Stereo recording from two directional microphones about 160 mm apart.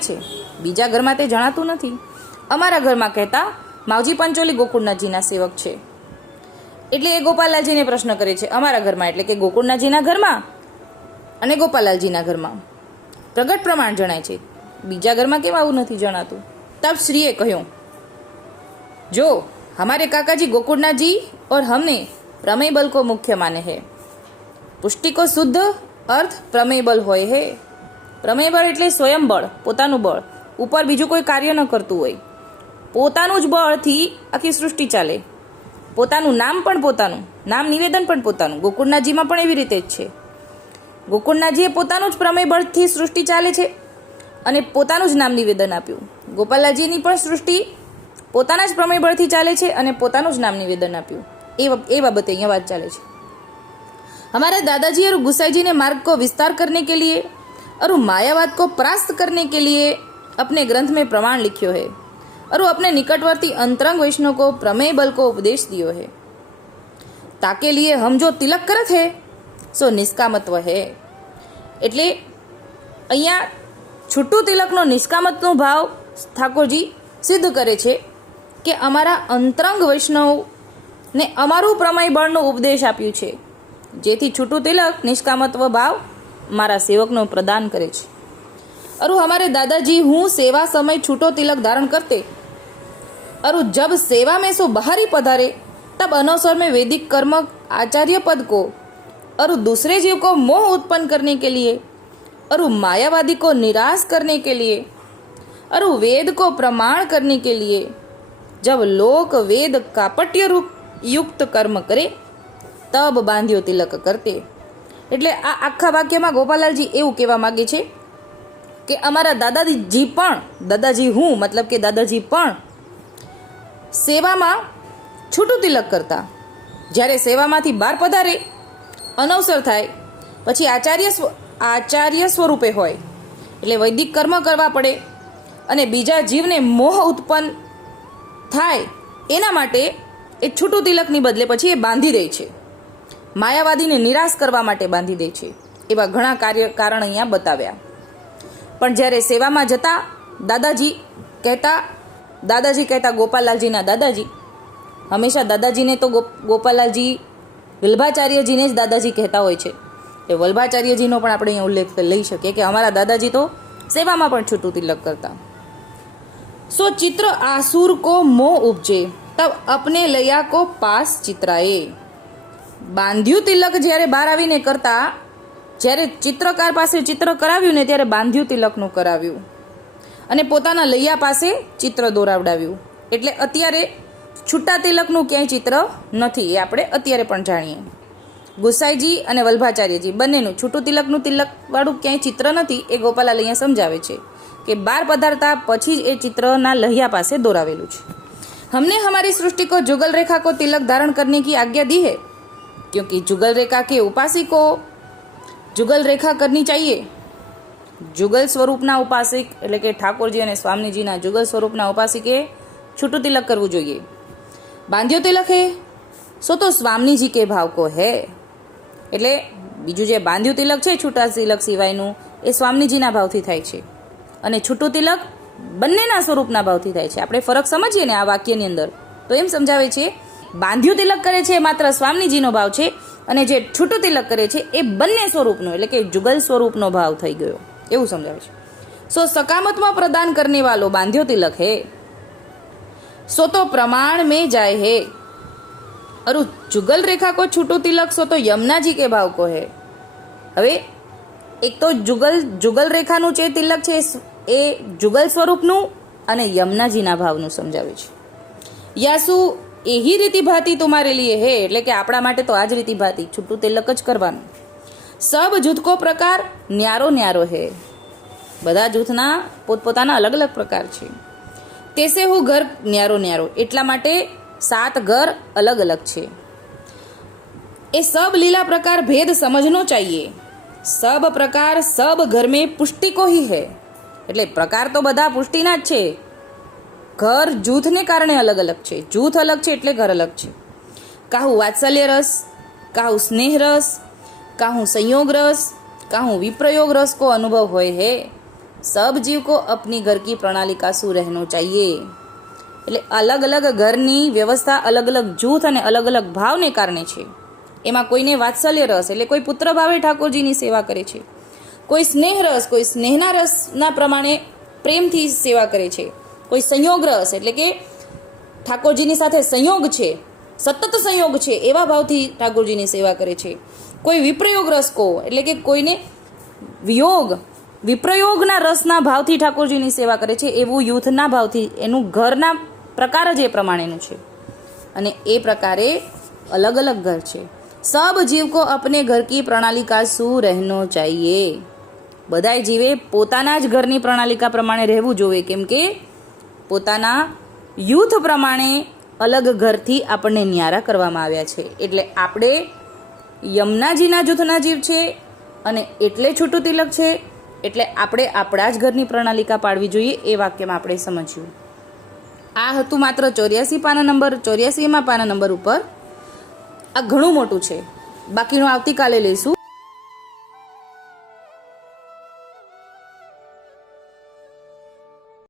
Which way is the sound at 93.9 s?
30° left (ahead or behind).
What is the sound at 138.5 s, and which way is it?
A woman's voice, 25° left (ahead or behind).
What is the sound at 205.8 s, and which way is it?
A woman's voice, 25° left (ahead or behind).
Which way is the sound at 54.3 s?
25° left (ahead or behind).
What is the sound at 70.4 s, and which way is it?
A woman's voice, 25° left (ahead or behind).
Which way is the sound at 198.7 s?
30° left (ahead or behind).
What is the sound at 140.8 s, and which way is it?
A woman's voice, 25° left (ahead or behind).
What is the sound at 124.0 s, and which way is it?
A woman's voice, 25° left (ahead or behind).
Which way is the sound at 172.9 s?
25° left (ahead or behind).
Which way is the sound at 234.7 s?
10° left (ahead or behind).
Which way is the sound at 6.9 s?
20° left (ahead or behind).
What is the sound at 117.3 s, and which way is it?
A woman's voice, 20° left (ahead or behind).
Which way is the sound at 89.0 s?
30° left (ahead or behind).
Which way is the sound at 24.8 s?
25° left (ahead or behind).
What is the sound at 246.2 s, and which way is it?
A woman's voice, 25° left (ahead or behind).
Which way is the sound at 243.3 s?
25° left (ahead or behind).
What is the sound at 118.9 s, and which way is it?
A woman's voice, 20° left (ahead or behind).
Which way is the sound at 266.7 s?
15° left (ahead or behind).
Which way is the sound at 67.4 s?
25° left (ahead or behind).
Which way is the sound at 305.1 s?
15° left (ahead or behind).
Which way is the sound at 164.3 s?
20° left (ahead or behind).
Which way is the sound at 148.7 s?
15° left (ahead or behind).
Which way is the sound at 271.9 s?
30° left (ahead or behind).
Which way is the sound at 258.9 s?
30° left (ahead or behind).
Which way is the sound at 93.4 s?
25° left (ahead or behind).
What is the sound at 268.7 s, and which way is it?
A woman's voice, 25° left (ahead or behind).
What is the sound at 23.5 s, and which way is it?
A woman's voice, 20° left (ahead or behind).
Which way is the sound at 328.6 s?
10° left (ahead or behind).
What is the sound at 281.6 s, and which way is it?
A woman's voice, 35° left (ahead or behind).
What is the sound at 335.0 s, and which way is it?
A woman's voice, 25° left (ahead or behind).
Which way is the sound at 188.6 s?
20° left (ahead or behind).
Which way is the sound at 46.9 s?
20° left (ahead or behind).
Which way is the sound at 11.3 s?
20° left (ahead or behind).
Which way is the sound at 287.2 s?
25° left (ahead or behind).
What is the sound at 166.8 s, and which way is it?
A woman's voice, 30° left (ahead or behind).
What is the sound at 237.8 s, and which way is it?
A woman's voice, 25° left (ahead or behind).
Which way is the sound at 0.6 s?
20° left (ahead or behind).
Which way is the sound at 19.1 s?
25° left (ahead or behind).